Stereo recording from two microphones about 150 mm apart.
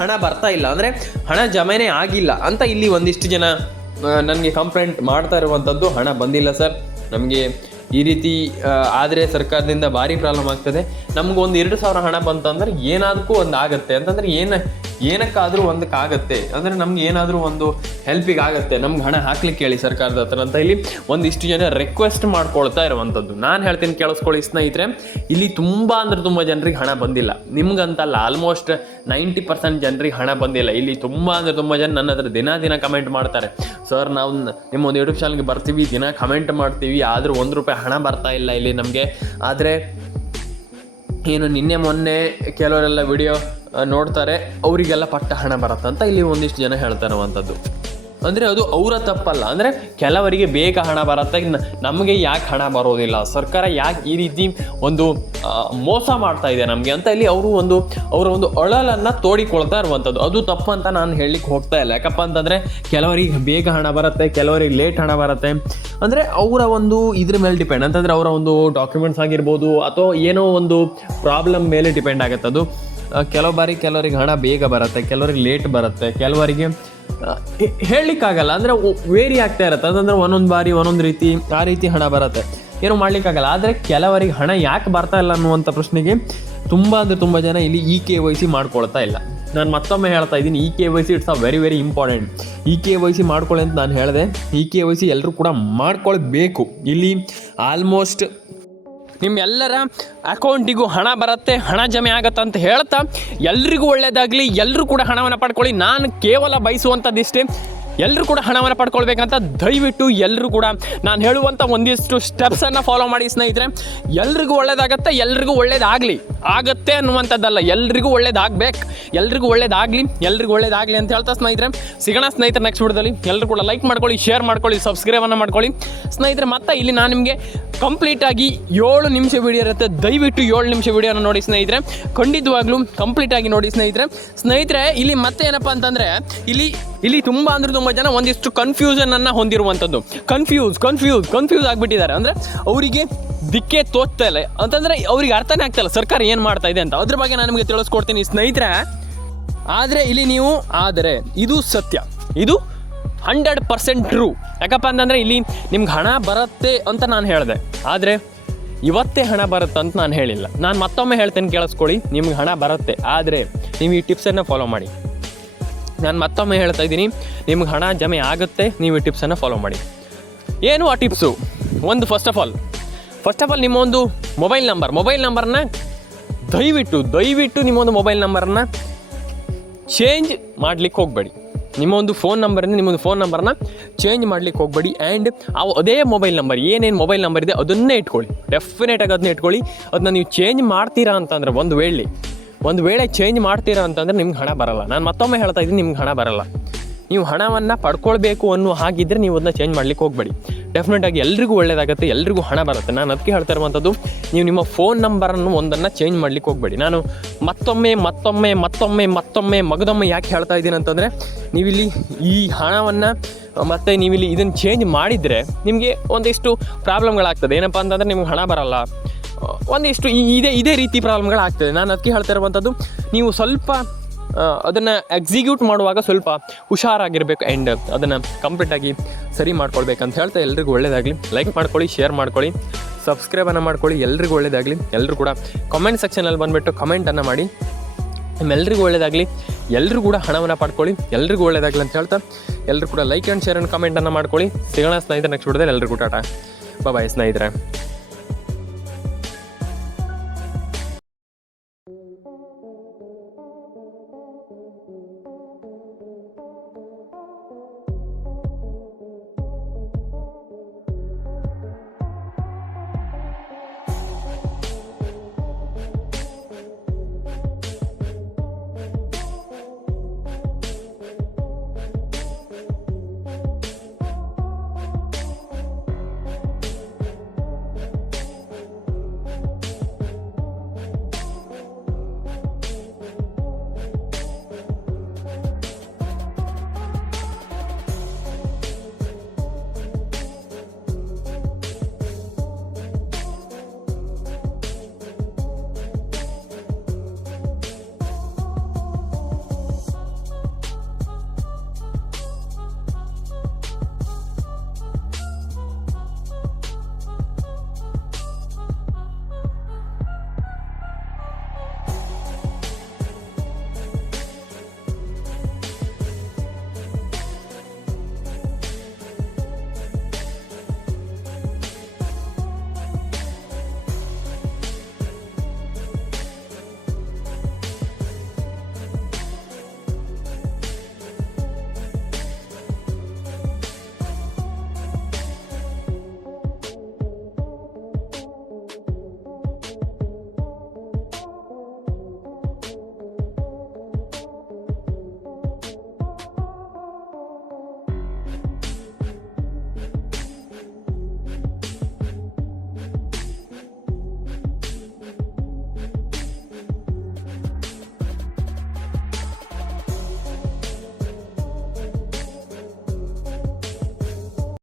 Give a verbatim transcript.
ಹಣ ಬರ್ತಾ ಇಲ್ಲ, ಅಂದರೆ ಹಣ ಜಮೆನೇ ಆಗಿಲ್ಲ ಅಂತ ಇಲ್ಲಿ ಒಂದಿಷ್ಟು ಜನ ನನಗೆ ಕಂಪ್ಲೇಂಟ್ ಮಾಡ್ತಾ ಇರುವಂಥದ್ದು. ಹಣ ಬಂದಿಲ್ಲ ಸರ್, ನಮಗೆ ಈ ರೀತಿ ಆದರೆ ಸರ್ಕಾರದಿಂದ ಭಾರಿ ಪ್ರಾಬ್ಲಮ್ ಆಗ್ತದೆ. ನಮಗೊಂದು ಎರಡು ಸಾವಿರ ಹಣ ಬಂತಂದ್ರೆ ಏನಾದಕ್ಕೂ ಒಂದು ಆಗುತ್ತೆ ಅಂತಂದರೆ ಏನು ಏನಕ್ಕಾದರೂ ಒಂದಕ್ಕಾಗತ್ತೆ, ಅಂದರೆ ನಮ್ಗೆ ಏನಾದರೂ ಒಂದು ಹೆಲ್ಪಿಗೆ ಆಗುತ್ತೆ, ನಮ್ಗೆ ಹಣ ಹಾಕ್ಲಿಕ್ಕೆ ಹೇಳಿ ಸರ್ಕಾರದ ಹತ್ರ ಅಂತ ಇಲ್ಲಿ ಒಂದಿಷ್ಟು ಜನ ರಿಕ್ವೆಸ್ಟ್ ಮಾಡ್ಕೊಳ್ತಾ ಇರುವಂಥದ್ದು. ನಾನು ಹೇಳ್ತೀನಿ ಕೇಳಿಸ್ಕೊಳ್ಳಿ ಸ್ನೇಹಿತರೆ, ಇಲ್ಲಿ ತುಂಬ ಅಂದರೆ ತುಂಬ ಜನರಿಗೆ ಹಣ ಬಂದಿಲ್ಲ, ನಿಮ್ಗಂತಲ್ಲ, ಆಲ್ಮೋಸ್ಟ್ ನೈಂಟಿ ಪರ್ಸೆಂಟ್ ಜನರಿಗೆ ಹಣ ಬಂದಿಲ್ಲ. ಇಲ್ಲಿ ತುಂಬ ಅಂದರೆ ತುಂಬ ಜನ ನನ್ನ ಹತ್ರ ದಿನ ದಿನ ಕಮೆಂಟ್ ಮಾಡ್ತಾರೆ, ಸರ್ ನಾವು ನಿಮ್ಮ ಒಂದು ಯೂಟ್ಯೂಬ್ ಚಾನಲ್ಗೆ ಬರ್ತೀವಿ, ದಿನ ಕಮೆಂಟ್ ಮಾಡ್ತೀವಿ, ಆದರೂ ಒಂದು ರೂಪಾಯಿ ಹಣ ಬರ್ತಾ ಇಲ್ಲ ಇಲ್ಲಿ ನಮಗೆ. ಆದರೆ ಏನು ನಿನ್ನೆ ಮೊನ್ನೆ ಕೆಲವರೆಲ್ಲ ವಿಡಿಯೋ ನೋಡ್ತಾರೆ, ಅವರಿಗೆಲ್ಲ ಪಟ್ಟ ಹಣ ಬರುತ್ತಂತ ಇಲ್ಲಿ ಒಂದಿಷ್ಟು ಜನ ಹೇಳ್ತಾ ಇರುವಂಥದ್ದು. ಅಂದರೆ ಅದು ಅವರ ತಪ್ಪಲ್ಲ, ಅಂದರೆ ಕೆಲವರಿಗೆ ಬೇಗ ಹಣ ಬರುತ್ತೆ, ನಮಗೆ ಯಾಕೆ ಹಣ ಬರೋದಿಲ್ಲ, ಸರ್ಕಾರ ಯಾಕೆ ಈ ರೀತಿ ಒಂದು ಮೋಸ ಮಾಡ್ತಾ ಇದೆ ನಮಗೆ ಅಂತ ಇಲ್ಲಿ ಅವರು ಒಂದು ಅವರ ಒಂದು ಅಳಲನ್ನು ತೋಡಿಕೊಳ್ತಾ ಇರುವಂಥದ್ದು. ಅದು ತಪ್ಪಂತ ನಾನು ಹೇಳಲಿಕ್ಕೆ ಹೋಗ್ತಾ ಇಲ್ಲ. ಯಾಕಪ್ಪ ಅಂತಂದರೆ ಕೆಲವರಿಗೆ ಬೇಗ ಹಣ ಬರುತ್ತೆ, ಕೆಲವರಿಗೆ ಲೇಟ್ ಹಣ ಬರುತ್ತೆ, ಅಂದರೆ ಅವರ ಒಂದು ಇದ್ರ ಮೇಲೆ ಡಿಪೆಂಡ್, ಅಂತಂದರೆ ಅವರ ಒಂದು ಡಾಕ್ಯುಮೆಂಟ್ಸ್ ಆಗಿರ್ಬೋದು ಅಥವಾ ಏನೋ ಒಂದು ಪ್ರಾಬ್ಲಮ್ ಮೇಲೆ ಡಿಪೆಂಡ್ ಆಗುತ್ತೆ. ಅದು ಕೆಲವು ಬಾರಿ ಕೆಲವರಿಗೆ ಹಣ ಬೇಗ ಬರುತ್ತೆ, ಕೆಲವರಿಗೆ ಲೇಟ್ ಬರುತ್ತೆ, ಕೆಲವರಿಗೆ ಹೇಳಲಿಕ್ಕಾಗಲ್ಲ, ಅಂದರೆ ವೇರಿ ಆಗ್ತಾ ಇರುತ್ತೆ. ಅದಂದರೆ ಒಂದೊಂದು ಬಾರಿ ಒಂದೊಂದು ರೀತಿ ಆ ರೀತಿ ಹಣ ಬರುತ್ತೆ, ಏನು ಮಾಡಲಿಕ್ಕಾಗಲ್ಲ. ಆದರೆ ಕೆಲವರಿಗೆ ಹಣ ಯಾಕೆ ಬರ್ತಾ ಇಲ್ಲ ಅನ್ನುವಂಥ ಪ್ರಶ್ನೆಗೆ ತುಂಬ ಅಂದರೆ ತುಂಬ ಜನ ಇಲ್ಲಿ ಇ ಕೆ ವೈ ಸಿ ಮಾಡ್ಕೊಳ್ತಾ ಇಲ್ಲ. ನಾನು ಮತ್ತೊಮ್ಮೆ ಹೇಳ್ತಾ ಇದ್ದೀನಿ, E K Y C it's a very very important. E K Y C ಮಾಡ್ಕೊಳ್ಳಿ ಅಂತ ನಾನು ಹೇಳಿದೆ. ಇ ಕೆ ವೈ ಸಿ ಎಲ್ಲರೂ ಕೂಡ ಮಾಡ್ಕೊಳ್ಬೇಕು. ಇಲ್ಲಿ ಆಲ್ಮೋಸ್ಟ್ ನಿಮ್ಮೆಲ್ಲರ ಅಕೌಂಟಿಗೂ ಹಣ ಬರುತ್ತೆ, ಹಣ ಜಮೆ ಆಗುತ್ತೆ ಅಂತ ಹೇಳ್ತಾ ಎಲ್ರಿಗೂ ಒಳ್ಳೆಯದಾಗಲಿ, ಎಲ್ಲರೂ ಕೂಡ ಹಣವನ್ನು ಪಡ್ಕೊಳ್ಳಿ. ನಾನು ಕೇವಲ ಬಯಸುವಂಥದ್ದಿಷ್ಟೇ, ಎಲ್ಲರೂ ಕೂಡ ಹಣವನ್ನು ಪಡ್ಕೊಳ್ಬೇಕಂತ. ದಯವಿಟ್ಟು ಎಲ್ಲರೂ ಕೂಡ ನಾನು ಹೇಳುವಂಥ ಒಂದಿಷ್ಟು ಸ್ಟೆಪ್ಸನ್ನು ಫಾಲೋ ಮಾಡಿ ಸ್ನೇಹಿತರೆ. ಎಲ್ರಿಗೂ ಒಳ್ಳೇದಾಗತ್ತೆ, ಎಲ್ರಿಗೂ ಒಳ್ಳೇದಾಗಲಿ, ಆಗುತ್ತೆ ಅನ್ನುವಂಥದ್ದಲ್ಲ, ಎಲ್ರಿಗೂ ಒಳ್ಳೇದಾಗಬೇಕು, ಎಲ್ರಿಗೂ ಒಳ್ಳೇದಾಗಲಿ, ಎಲ್ರಿಗೂ ಒಳ್ಳೇದಾಗಲಿ ಅಂತ ಹೇಳ್ತಾ ಸ್ನೇಹಿತರೆ ಸಿಗೋಣ ಸ್ನೇಹಿತರೆ ನೆಕ್ಸ್ಟ್ ವಿಡಿಯೋದಲ್ಲಿ. ಎಲ್ಲರೂ ಕೂಡ ಲೈಕ್ ಮಾಡ್ಕೊಳ್ಳಿ, ಶೇರ್ ಮಾಡ್ಕೊಳ್ಳಿ, ಸಬ್ಸ್ಕ್ರೈಬನ್ನು ಮಾಡ್ಕೊಳ್ಳಿ ಸ್ನೇಹಿತರೆ. ಮತ್ತು ಇಲ್ಲಿ ನಾನು ನಿಮಗೆ ಕಂಪ್ಲೀಟಾಗಿ ಏಳು ನಿಮಿಷ ವೀಡಿಯೋ ಇರುತ್ತೆ, ದಯವಿಟ್ಟು ಏಳು ನಿಮಿಷ ವೀಡಿಯೋನ ನೋಡಿ ಸ್ನೇಹಿತರೆ, ಖಂಡಿತವಾಗ್ಲೂ ಕಂಪ್ಲೀಟಾಗಿ ನೋಡಿ ಸ್ನೇಹಿತರೆ. ಸ್ನೇಹಿತರೆ ಇಲ್ಲಿ ಮತ್ತೆ ಏನಪ್ಪ ಅಂತಂದರೆ ಇಲ್ಲಿ ಇಲ್ಲಿ ತುಂಬ ಅಂದರೆ ತುಂಬ ಜನ ಒಂದಿಷ್ಟು ಕನ್ಫ್ಯೂಷನನ್ನು ಹೊಂದಿರುವಂಥದ್ದು. ಕನ್ಫ್ಯೂಸ್ ಕನ್ಫ್ಯೂಸ್ ಕನ್ಫ್ಯೂಸ್ ಆಗಿಬಿಟ್ಟಿದ್ದಾರೆ, ಅಂದರೆ ಅವರಿಗೆ ದಿಕ್ಕೇ ತೋಚ್ತಾ ಇಲ್ಲ, ಅಂತಂದರೆ ಅವ್ರಿಗೆ ಅರ್ಥನೇ ಆಗ್ತಾಯಿಲ್ಲ ಸರ್ಕಾರ ಏನು ಮಾಡ್ತಾ ಇದೆ ಅಂತ. ಅದ್ರ ಬಗ್ಗೆ ನಾನು ನಿಮಗೆ ತಿಳಿಸ್ಕೊಡ್ತೀನಿ ಸ್ನೇಹಿತರೆ. ಆದರೆ ಇಲ್ಲಿ ನೀವು ಆದರೆ ಇದು ಸತ್ಯ, ಇದು ಹಂಡ್ರೆಡ್ ಪರ್ಸೆಂಟ್ ಟ್ರೂ. ಯಾಕಪ್ಪ ಅಂತಂದರೆ ಇಲ್ಲಿ ನಿಮ್ಗೆ ಹಣ ಬರುತ್ತೆ ಅಂತ ನಾನು ಹೇಳಿದೆ, ಆದರೆ ಇವತ್ತೇ ಹಣ ಬರುತ್ತೆ ಅಂತ ನಾನು ಹೇಳಿಲ್ಲ. ನಾನು ಮತ್ತೊಮ್ಮೆ ಹೇಳ್ತೇನೆ ಕೇಳಿಸ್ಕೊಳ್ಳಿ, ನಿಮ್ಗೆ ಹಣ ಬರುತ್ತೆ, ಆದರೆ ನೀವು ಈ ಟಿಪ್ಸನ್ನು ಫಾಲೋ ಮಾಡಿ. ನಾನು ಮತ್ತೊಮ್ಮೆ ಹೇಳ್ತಾ ಇದ್ದೀನಿ, ನಿಮ್ಗೆ ಹಣ ಜಮೆ ಆಗುತ್ತೆ, ನೀವು ಈ ಟಿಪ್ಸನ್ನು ಫಾಲೋ ಮಾಡಿ. ಏನು ಆ ಟಿಪ್ಸು? ಒಂದು first of all first of all ನಿಮ್ಮ ಒಂದು ಮೊಬೈಲ್ ನಂಬರ್ ಮೊಬೈಲ್ ನಂಬರ್ನ ದಯವಿಟ್ಟು ದಯವಿಟ್ಟು ನಿಮ್ಮೊಂದು ಮೊಬೈಲ್ ನಂಬರನ್ನ ಚೇಂಜ್ ಮಾಡಲಿಕ್ಕೆ ಹೋಗಬೇಡಿ. ನಿಮ್ಮೊಂದು ಫೋನ್ ನಂಬರಿಂದ ನಿಮ್ಮೊಂದು ಫೋನ್ ನಂಬರ್ನ ಚೇಂಜ್ ಮಾಡಲಿಕ್ಕೆ ಹೋಗಬೇಡಿ. ಆ್ಯಂಡ್ ಅವು ಅದೇ ಮೊಬೈಲ್ ನಂಬರ್, ಏನೇನು ಮೊಬೈಲ್ ನಂಬರ್ ಇದೆ ಅದನ್ನೇ ಇಟ್ಕೊಳ್ಳಿ, ಡೆಫಿನೆಟಾಗಿ ಅದನ್ನ ಇಟ್ಕೊಳ್ಳಿ. ಅದನ್ನ ನೀವು ಚೇಂಜ್ ಮಾಡ್ತೀರಾ ಅಂತಂದರೆ, ಒಂದು ವೇಳೆ ಒಂದು ವೇಳೆ ಚೇಂಜ್ ಮಾಡ್ತೀರಾ ಅಂತಂದರೆ ನಿಮ್ಗೆ ಹಣ ಬರಲ್ಲ. ನಾನು ಮತ್ತೊಮ್ಮೆ ಹೇಳ್ತಾ ಇದ್ದೀನಿ, ನಿಮ್ಗೆ ಹಣ ಬರಲ್ಲ. ನೀವು ಹಣವನ್ನು ಪಡ್ಕೊಳ್ಬೇಕು ಅನ್ನೋ ಹಾಗಿದ್ದರೆ ನೀವು ಅದನ್ನ ಚೇಂಜ್ ಮಾಡ್ಲಿಕ್ಕೆ ಹೋಗಬೇಡಿ. ಡೆಫಿನೆಟಾಗಿ ಎಲ್ರಿಗೂ ಒಳ್ಳೆಯದಾಗುತ್ತೆ, ಎಲ್ರಿಗೂ ಹಣ ಬರುತ್ತೆ. ನಾನು ಅದಕ್ಕೆ ಹೇಳ್ತಾ ಇರುವಂಥದ್ದು, ನೀವು ನಿಮ್ಮ ಫೋನ್ ನಂಬರನ್ನು ಒಂದನ್ನು ಚೇಂಜ್ ಮಾಡ್ಲಿಕ್ಕೆ ಹೋಗಬೇಡಿ. ನಾನು ಮತ್ತೊಮ್ಮೆ ಮತ್ತೊಮ್ಮೆ ಮತ್ತೊಮ್ಮೆ ಮತ್ತೊಮ್ಮೆ ಮಗದೊಮ್ಮೆ ಯಾಕೆ ಹೇಳ್ತಾ ಇದ್ದೀನಿ ಅಂತಂದರೆ, ನೀವಿಲ್ಲಿ ಈ ಹಣವನ್ನು ಮತ್ತು ನೀವಿಲ್ಲಿ ಇದನ್ನು ಚೇಂಜ್ ಮಾಡಿದರೆ ನಿಮಗೆ ಒಂದಿಷ್ಟು ಪ್ರಾಬ್ಲಮ್ಗಳಾಗ್ತದೆ. ಏನಪ್ಪ ಅಂತಂದರೆ ನಿಮ್ಗೆ ಹಣ ಬರಲ್ಲ, ಒಂದಿಷ್ಟು ಇದೇ ಇದೇ ರೀತಿ ಪ್ರಾಬ್ಲಮ್ಗಳಾಗ್ತದೆ. ನಾನು ಅದಕ್ಕೆ ಹೇಳ್ತಾ ಇರುವಂಥದ್ದು, ನೀವು ಸ್ವಲ್ಪ ಅದನ್ನು ಎಕ್ಸಿಕ್ಯೂಟ್ ಮಾಡುವಾಗ ಸ್ವಲ್ಪ ಹುಷಾರಾಗಿರಬೇಕು ಆ್ಯಂಡ್ ಅದನ್ನು ಕಂಪ್ಲೀಟಾಗಿ ಸರಿ ಮಾಡ್ಕೊಳ್ಬೇಕಂತ ಹೇಳ್ತಾ ಎಲ್ರಿಗೂ ಒಳ್ಳೆಯದಾಗಲಿ. ಲೈಕ್ ಮಾಡ್ಕೊಳ್ಳಿ, ಶೇರ್ ಮಾಡ್ಕೊಳ್ಳಿ, ಸಬ್ಸ್ಕ್ರೈಬನ್ನು ಮಾಡ್ಕೊಳ್ಳಿ. ಎಲ್ರಿಗೂ ಒಳ್ಳೆಯದಾಗಲಿ. ಎಲ್ಲರೂ ಕೂಡ ಕಮೆಂಟ್ ಸೆಕ್ಷನಲ್ಲಿ ಬಂದುಬಿಟ್ಟು ಕಮೆಂಟನ್ನು ಮಾಡಿ. ನಿಮ್ಮೆಲ್ಲರಿಗೂ ಒಳ್ಳೆಯದಾಗಲಿ. ಎಲ್ಲರೂ ಕೂಡ ಹಣವನ್ನು ಪಡ್ಕೊಳ್ಳಿ. ಎಲ್ರಿಗೂ ಒಳ್ಳೆಯದಾಗಲಿ ಅಂತ ಹೇಳ್ತಾ ಎಲ್ಲರೂ ಕೂಡ ಲೈಕ್ ಆ್ಯಂಡ್ ಶೇರ್ ಆ್ಯಂಡ್ ಕಮೆಂಟನ್ನು ಮಾಡ್ಕೊಳ್ಳಿ. ಸಿಗೋಣ ಸ್ನೇಹಿತರೆ ನೆಕ್ಸ್ಟ್ ವಿಡಿಯೋದಲ್ಲಿ. ಎಲ್ರಿಗೂ ಟಾಟಾ, ಬಾಯ್ ಸ್ನೇಹಿತರೆ.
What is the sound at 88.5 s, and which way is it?
Speech, 5° right (ahead or behind).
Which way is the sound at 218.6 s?
Centre (ahead or behind).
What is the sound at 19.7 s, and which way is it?
Speech, 20° right (ahead or behind).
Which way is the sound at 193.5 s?
Centre (ahead or behind).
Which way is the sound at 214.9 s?
10° left (ahead or behind).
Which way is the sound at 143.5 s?
5° left (ahead or behind).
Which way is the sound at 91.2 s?
Centre (ahead or behind).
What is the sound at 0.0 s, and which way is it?
Speech, 15° right (ahead or behind).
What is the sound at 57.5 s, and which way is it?
Speech, 10° left (ahead or behind).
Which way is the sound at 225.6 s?
15° left (ahead or behind).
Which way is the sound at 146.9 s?
20° right (ahead or behind).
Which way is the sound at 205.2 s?
5° left (ahead or behind).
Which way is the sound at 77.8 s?
Centre (ahead or behind).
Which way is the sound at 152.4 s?
Centre (ahead or behind).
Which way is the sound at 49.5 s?
Centre (ahead or behind).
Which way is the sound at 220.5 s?
Centre (ahead or behind).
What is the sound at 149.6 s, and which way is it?
Speech, 30° right (ahead or behind).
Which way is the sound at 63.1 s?
20° left (ahead or behind).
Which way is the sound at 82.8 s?
10° right (ahead or behind).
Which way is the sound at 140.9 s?
Centre (ahead or behind).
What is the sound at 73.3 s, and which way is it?
Speech, 20° right (ahead or behind).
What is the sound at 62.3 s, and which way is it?
Speech, centre (ahead or behind).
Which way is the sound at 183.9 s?
25° right (ahead or behind).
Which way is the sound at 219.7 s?
15° left (ahead or behind).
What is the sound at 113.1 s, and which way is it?
Speech, 20° right (ahead or behind).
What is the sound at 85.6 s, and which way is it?
Speech, 15° right (ahead or behind).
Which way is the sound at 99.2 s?
30° right (ahead or behind).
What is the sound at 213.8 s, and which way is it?
Speech, centre (ahead or behind).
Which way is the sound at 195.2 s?
20° left (ahead or behind).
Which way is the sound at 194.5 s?
15° left (ahead or behind).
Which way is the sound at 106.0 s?
10° left (ahead or behind).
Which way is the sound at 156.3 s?
30° right (ahead or behind).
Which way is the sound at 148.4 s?
15° right (ahead or behind).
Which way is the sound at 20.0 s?
30° right (ahead or behind).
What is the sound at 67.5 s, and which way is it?
Speech, 5° right (ahead or behind).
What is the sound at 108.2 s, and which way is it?
Speech, centre (ahead or behind).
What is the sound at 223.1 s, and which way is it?
Speech, 10° right (ahead or behind).